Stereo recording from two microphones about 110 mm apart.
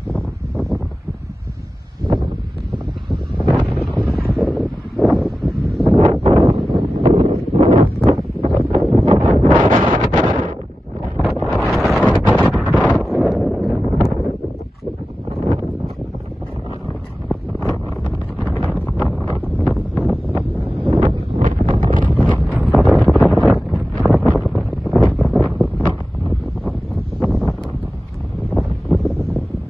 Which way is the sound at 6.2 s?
70° right (ahead or behind).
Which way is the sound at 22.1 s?
Centre (ahead or behind).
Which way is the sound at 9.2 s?
45° right (ahead or behind).